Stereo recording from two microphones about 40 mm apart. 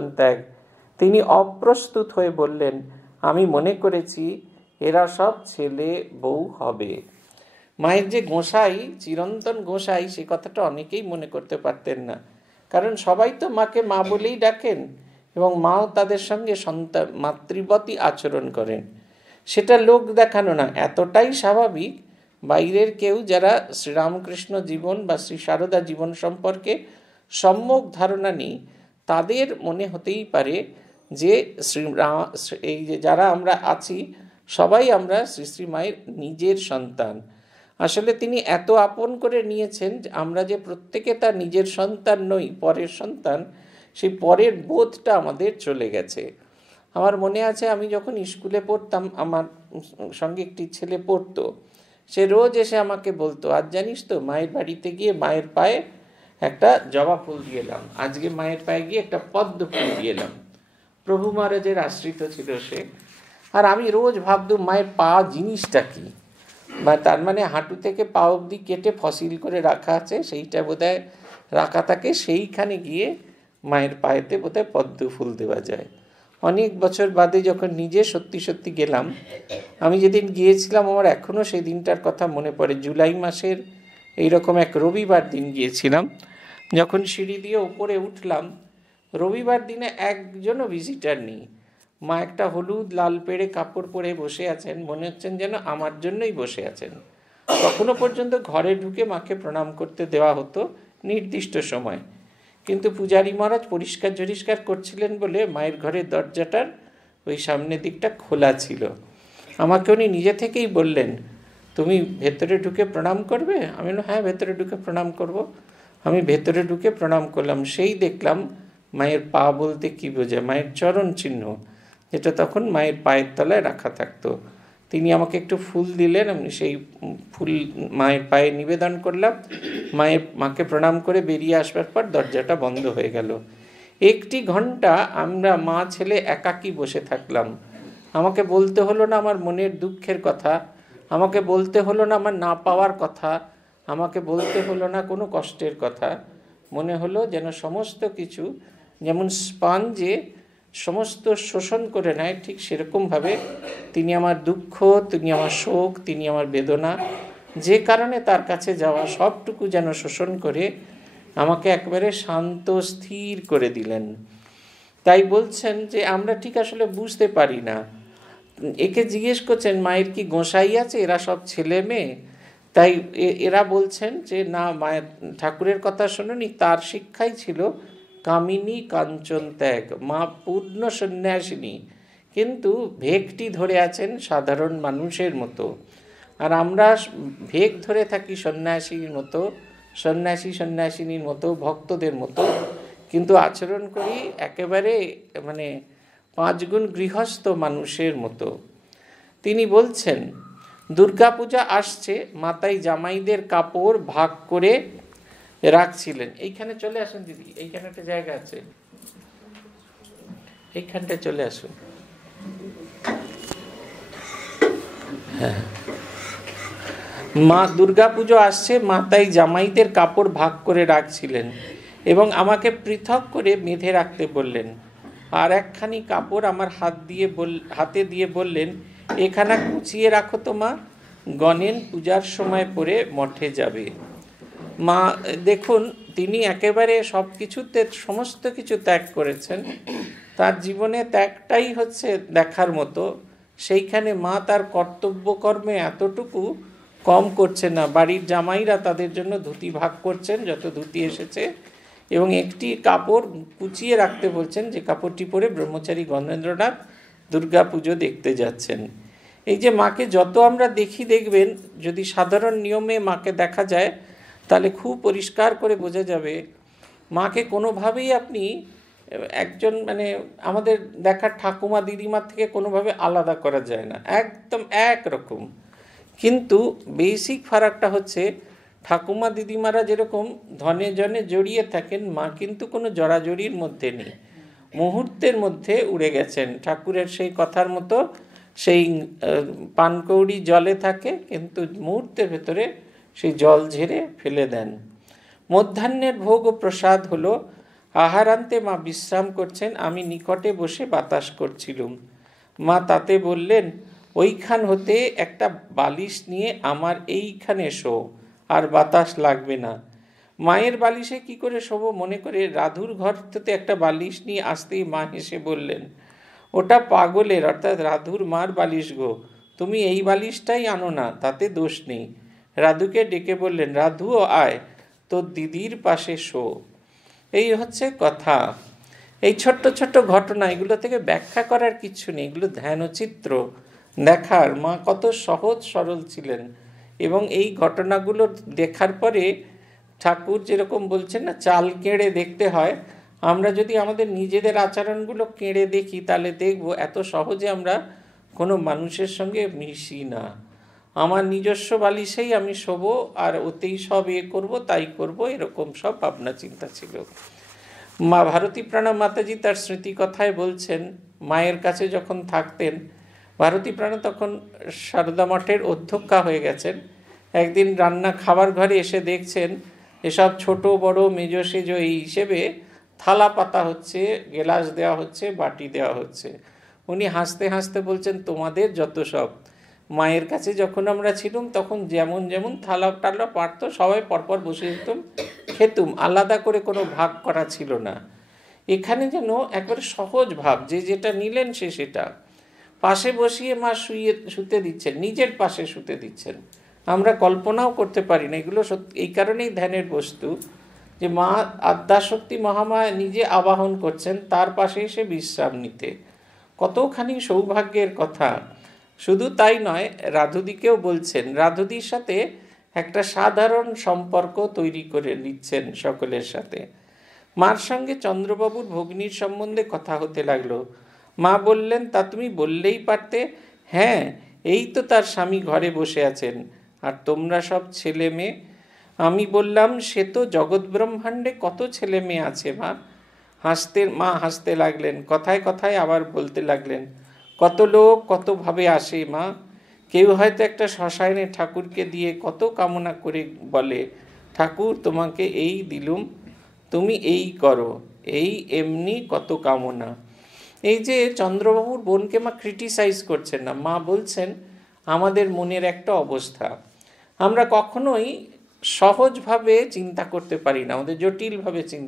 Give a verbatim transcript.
ত্যাগ। তিনি অপ্রস্তুত হয়ে বললেন, আমি মনে করেছি এরা সব ছেলে বউ হবে। মায়ের যে গোসাই, চিরন্তন গোসাই, সে কথাটা অনেকেই মনে করতে পারতেন না, কারণ সবাই তো মাকে মা বলেই ডাকেন এবং মাও তাদের সঙ্গে সন্তান মাতৃবতী আচরণ করেন। সেটা লোক দেখানো না, এতটাই স্বাভাবিক, বাইরের কেউ যারা শ্রীরামকৃষ্ণ জীবন বা শ্রী সারদা জীবন সম্পর্কে সম্যক ধারণা নেই, তাদের মনে হতেই পারে যে শ্রী এই যে যারা আমরা আছি সবাই আমরা শ্রী শ্রী মায়ের নিজের সন্তান। আসলে তিনি এত আপন করে নিয়েছেন, আমরা যে প্রত্যেকে তার নিজের সন্তান নই, পরের সন্তান, সেই পরের বোধটা আমাদের চলে গেছে। আমার মনে আছে আমি যখন স্কুলে পড়তাম, আমার সঙ্গে একটি ছেলে পড়তো, সে রোজ এসে আমাকে বলতো, আজ জানিস তো মায়ের বাড়িতে গিয়ে মায়ের পায়ে একটা জবা ফুল দিয়ে এলাম, আজকে মায়ের পায়ে গিয়ে একটা পদ্ম ফুল দিয়ে এলাম। প্রভু মহারাজের আশ্রিত ছিল সে। আর আমি রোজ ভাবতাম মায়ের পা জিনিসটা কি, বা তার মানে হাঁটু থেকে পা অবধি কেটে ফসিল করে রাখা আছে, সেইটা বোধহয় রাখা থাকে, সেইখানে গিয়ে মায়ের পায়েতে বোধহয় পদ্ম ফুল দেওয়া যায়। অনেক বছর বাদে যখন নিজে সত্যি সত্যি গেলাম, আমি যেদিন গিয়েছিলাম আমার এখনও সেই দিনটার কথা মনে পড়ে। জুলাই মাসের এইরকম এক রবিবার দিন গিয়েছিলাম। যখন সিঁড়ি দিয়ে উপরে উঠলাম, রবিবার দিনে একজনও ভিজিটার নেই। মা একটা হলুদ লাল পেড়ে কাপড় পরে বসে আছেন, মনে হচ্ছেন যেন আমার জন্যই বসে আছেন। কখনো পর্যন্ত ঘরে ঢুকে মাকে প্রণাম করতে দেওয়া হতো নির্দিষ্ট সময়, কিন্তু পূজারী মহারাজ পরিষ্কার জরিষ্কার করছিলেন বলে মায়ের ঘরের দরজাটার ওই সামনের দিকটা খোলা ছিল। আমাকে উনি নিজে থেকেই বললেন, তুমি ভেতরে ঢুকে প্রণাম করবে? আমি বললাম, হ্যাঁ ভেতরে ঢুকে প্রণাম করব। আমি ভেতরে ঢুকে প্রণাম করলাম, সেই দেখলাম মায়ের পা বলতে কি বোঝে, মায়ের চরণ চিহ্ন, যেটা তখন মায়ের পায়ের তলায় রাখা থাকতো। তিনি আমাকে একটু ফুল দিলেন, আমি সেই ফুল মায়ের পায়ে নিবেদন করলাম। মায়ের মাকে প্রণাম করে বেরিয়ে আসবার পর দরজাটা বন্ধ হয়ে গেল। একটি ঘন্টা আমরা মা ছেলে একাকী বসে থাকলাম। আমাকে বলতে হলো না আমার মনের দুঃখের কথা, আমাকে বলতে হলো না আমার না পাওয়ার কথা, আমাকে বলতে হলো না কোনো কষ্টের কথা। মনে হলো যেন সমস্ত কিছু যেমন স্পঞ্জে সমস্ত শোষণ করে নেয়, ঠিক সেরকমভাবে তিনি আমার দুঃখ, তিনি আমার শোক, তিনি আমার বেদনা, যে কারণে তার কাছে যাওয়া, সবটুকু যেন শোষণ করে আমাকে একবারে শান্ত স্থির করে দিলেন। তাই বলছেন যে আমরা ঠিক আসলে বুঝতে পারি না। একে জিজ্ঞেস করছেন মায়ের কি গোসাই আছে, এরা সব ছেলে মেয়ে? তাই এরা বলছেন যে না, মায়ের ঠাকুরের কথা শোনেনি, তার শিক্ষাই ছিল কামিনী কাঞ্চন ত্যাগ, মা পূর্ণ সন্ন্যাসিনী, কিন্তু ভেকটি ধরে আছেন সাধারণ মানুষের মতো। আর আমরা ভেক ধরে থাকি সন্ন্যাসীর মতো, সন্ন্যাসী সন্ন্যাসিনীর মতো, ভক্তদের মতো, কিন্তু আচরণ করি একেবারে মানে পাঁচগুণ গৃহস্থ মানুষের মতো। তিনি বলছেন দুর্গাপূজা আসছে, মাতাই জামাইদের কাপড় ভাগ করে রাখছিলেন। এইখানে চলে আসুন দিদি, এইখানে একটা জায়গা আছে, এইখানটা চলে আসুন। হ্যাঁ, মা দুর্গাপুজো আসছে, মাতাই জামাইদের কাপড় ভাগ করে রাখছিলেন এবং আমাকে পৃথক করে বেঁধে রাখতে বললেন। আর একখানি কাপড় আমার হাত দিয়ে বল হাতে দিয়ে বললেন, এখানে কুচিয়ে রাখো তো মা, গণেন পূজার সময় পরে মঠে যাবে। মা দেখুন তিনি একেবারে সব কিছুতে সমস্ত কিছু ত্যাগ করেছেন, তার জীবনে ত্যাগটাই হচ্ছে দেখার মতো। সেইখানে মা তার কর্তব্য কর্মে এতটুকু কম করছে না। বাড়ির জামাইরা তাদের জন্য ধুতি ভাগ করছেন, যত ধুতি এসেছে, এবং একটি কাপড় কুচিয়ে রাখতে বলছেন, যে কাপড়টি পরে ব্রহ্মচারী গণেন্দ্রনাথ দুর্গা পুজো দেখতে যাচ্ছেন। এই যে মাকে যত আমরা দেখি, দেখবেন যদি সাধারণ নিয়মে মাকে দেখা যায় তাহলে খুব পরিষ্কার করে বোঝা যাবে মাকে কোনোভাবেই আপনি একজন মানে আমাদের দেখার ঠাকুমা দিদিমার থেকে কোনোভাবে আলাদা করা যায় না, একদম একরকম। কিন্তু বেসিক ফারাকটা হচ্ছে ঠাকুমা দিদিমারা যেরকম ধনে জনে জড়িয়ে থাকেন, মা কিন্তু কোনো জড়াজড়ির মধ্যে নেই, মুহূর্তের মধ্যে উড়ে গেছেন। ঠাকুরের সেই কথার মতো সেই পানকৌড়ি জলে থাকে, কিন্তু মুহূর্তের ভেতরে সেই জল ঝেড়ে ফেলে দেন। মধ্যাহ্নের ভোগ ও প্রসাদ হলো। আহারান্তে মা বিশ্রাম করছেন, আমি নিকটে বসে বাতাস করছিলুম। মা তাতে বললেন, ওইখান হতে একটা বালিশ নিয়ে আমার এইখানে শো, আর বাতাস লাগবে না। মায়ের বালিশে কি করে শোবো মনে করে রাধুর ঘর থেকে একটা বালিশ নিয়ে আসতেই মা হেসে বললেন, ওটা পাগলের, অর্থাৎ রাধুর মার বালিশ গো, তুমি এই বালিশটাই আনো না, তাতে দোষ নেই। রাধুকে ডেকে বললেন, রাধুও আয়, তোর দিদির পাশে শো। এই হচ্ছে কথা। এই ছোট্ট ছোট্ট ঘটনা, এগুলো থেকে ব্যাখ্যা করার কিছু নেই, এগুলো ধ্যানচিত্র দেখার। মা কত সহজ সরল ছিলেন, এবং এই ঘটনাগুলো দেখার পরে ঠাকুর যেরকম বলছেন না, চাল কেড়ে দেখতে হয়, আমরা যদি আমাদের নিজেদের আচরণগুলো কেড়ে দেখি তাহলে দেখব এত সহজে আমরা কোনো মানুষের সঙ্গে মিশি না। আমার নিজস্ব বালিশেই আমি শোবো, আর ওতেই সব এ করবো তাই করবো, এরকম সব ভাবনা চিন্তা ছিল। মা ভারতী প্রাণা মাতাজি তার স্মৃতি কথায় বলছেন, মায়ের কাছে যখন থাকতেন, ভারতী প্রাণা তখন সারদা মঠের অধ্যক্ষা হয়ে গেছেন। একদিন রান্না খাবার ঘরে এসে দেখছেন এসব ছোট বড় মেজো সেজো এই হিসেবে থালা পাতা হচ্ছে, গেলাস দেওয়া হচ্ছে, বাটি দেওয়া হচ্ছে। উনি হাসতে হাসতে বলছেন, তোমাদের যত সব, মায়ের কাছে যখন আমরা ছিলাম তখন যেমন যেমন থালা টালা পারতো সবাই পরপর বসে যেতাম, খেতুম, আলাদা করে কোনো ভাগ করা ছিল না। এখানে যেন একবারে সহজ ভাব, যে যেটা নিলেন সে সেটা। পাশে বসিয়ে মা শুয়ে শুতে দিচ্ছেন, নিজের পাশে শুতে দিচ্ছেন, আমরা কল্পনাও করতে পারি না। এগুলো সত্যি এই কারণেই ধ্যানের বস্তু, যে মা আদ্যাশক্তি মহামায়া নিজে আবাহন করছেন, তার পাশে এসে বিশ্রাম নিতে, কতখানি সৌভাগ্যের কথা। শুধু তাই নয়, রাধুদিকেও বলছেন, রাধুদির সাথে একটা সাধারণ সম্পর্ক তৈরি করে নিচ্ছেন সকলের সাথে। মার সঙ্গে চন্দ্রবাবুর ভগ্নির সম্বন্ধে কথা হতে লাগলো। মা বললেন, তা তুমি বললেই পারতে। হ্যাঁ, এই তো তার স্বামী ঘরে বসে আছেন, আর তোমরা সব ছেলে মেয়ে। আমি বললাম, সে তো জগৎ ব্রহ্মাণ্ডে কত ছেলে মেয়ে আছে মা। হাসতে মা হাসতে লাগলেন, কথায় কথায় আবার বলতে লাগলেন, কত লোক কতভাবে আসে মা। কেউ হয়তো একটা শ্মশানে ঠাকুরকে দিয়ে কত কামনা করে বলে, ঠাকুর তোমাকে এই দিলুম, তুমি এই করো, এই এমনি কত কামনা। এই যে চন্দ্রবাবুর বোনকে মা ক্রিটিসাইজ করছেন না, মা বলছেন আমাদের মনের একটা অবস্থা, আমরা কখনোই সহজভাবে চিন্তা করতে পারি না, আমাদের জটিলভাবে চিন্তা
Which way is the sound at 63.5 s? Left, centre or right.
Right.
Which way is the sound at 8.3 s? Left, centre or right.
Right.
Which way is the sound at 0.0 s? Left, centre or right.
Left.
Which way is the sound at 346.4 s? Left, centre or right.
Centre.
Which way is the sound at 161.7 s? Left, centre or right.
Centre.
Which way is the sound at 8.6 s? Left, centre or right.
Centre.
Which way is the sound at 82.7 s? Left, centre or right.
Centre.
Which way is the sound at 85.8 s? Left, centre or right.
Centre.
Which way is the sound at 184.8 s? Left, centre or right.
Centre.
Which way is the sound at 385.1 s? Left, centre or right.
Centre.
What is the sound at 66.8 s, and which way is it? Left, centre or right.
Speech, centre.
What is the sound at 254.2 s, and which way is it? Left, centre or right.
A woman's voice, centre.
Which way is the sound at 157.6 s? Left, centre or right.
Centre.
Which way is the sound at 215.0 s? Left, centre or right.
Centre.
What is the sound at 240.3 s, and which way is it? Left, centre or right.
A woman's voice, centre.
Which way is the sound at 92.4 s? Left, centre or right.
Centre.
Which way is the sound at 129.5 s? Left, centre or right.
Right.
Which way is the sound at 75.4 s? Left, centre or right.
Centre.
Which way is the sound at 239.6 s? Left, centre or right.
Left.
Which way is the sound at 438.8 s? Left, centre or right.
Centre.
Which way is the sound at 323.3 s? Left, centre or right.
Centre.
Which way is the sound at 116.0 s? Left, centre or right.
Centre.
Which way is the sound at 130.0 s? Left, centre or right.
Centre.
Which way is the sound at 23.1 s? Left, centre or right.
Centre.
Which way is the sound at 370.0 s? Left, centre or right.
Centre.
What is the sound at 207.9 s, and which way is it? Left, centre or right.
Speech, left.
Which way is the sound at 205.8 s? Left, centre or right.
Centre.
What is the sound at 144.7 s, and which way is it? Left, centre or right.
A man's voice, centre.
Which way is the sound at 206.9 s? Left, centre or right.
Left.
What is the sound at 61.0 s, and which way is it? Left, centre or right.
Speech, right.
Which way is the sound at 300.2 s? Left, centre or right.
Centre.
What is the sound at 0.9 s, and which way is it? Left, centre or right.
A man's voice, left.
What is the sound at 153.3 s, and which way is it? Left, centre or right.
A man's voice, left.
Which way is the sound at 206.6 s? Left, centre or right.
Left.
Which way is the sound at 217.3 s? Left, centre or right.
Right.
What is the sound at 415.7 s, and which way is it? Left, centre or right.
Speech, centre.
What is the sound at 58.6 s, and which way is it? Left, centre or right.
Speech, right.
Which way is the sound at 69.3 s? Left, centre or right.
Centre.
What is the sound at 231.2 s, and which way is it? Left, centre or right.
A woman's voice, centre.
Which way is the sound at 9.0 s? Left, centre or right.
Centre.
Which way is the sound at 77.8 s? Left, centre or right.
Centre.